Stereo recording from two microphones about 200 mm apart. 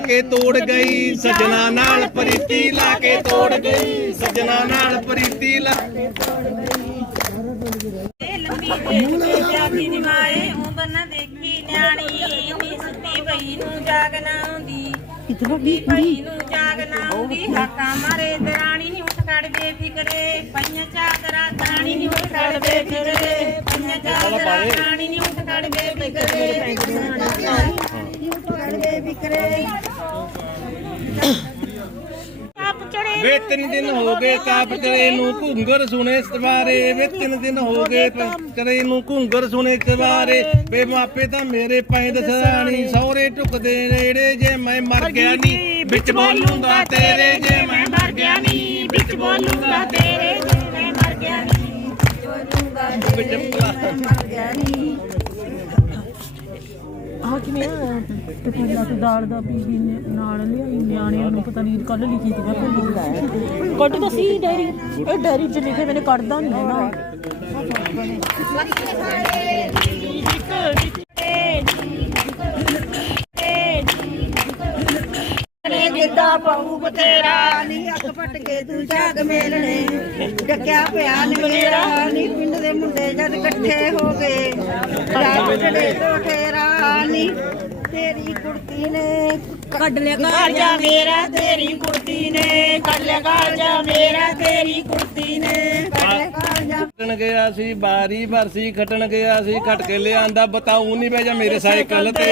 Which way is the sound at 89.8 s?
50° left (ahead or behind).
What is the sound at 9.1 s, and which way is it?
Speech, 70° right (ahead or behind).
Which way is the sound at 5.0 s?
55° right (ahead or behind).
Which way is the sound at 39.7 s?
50° right (ahead or behind).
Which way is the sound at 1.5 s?
40° right (ahead or behind).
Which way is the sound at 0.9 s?
Centre (ahead or behind).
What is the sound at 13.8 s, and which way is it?
Music, 15° right (ahead or behind).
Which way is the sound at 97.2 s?
55° right (ahead or behind).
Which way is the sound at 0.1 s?
35° right (ahead or behind).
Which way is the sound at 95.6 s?
45° left (ahead or behind).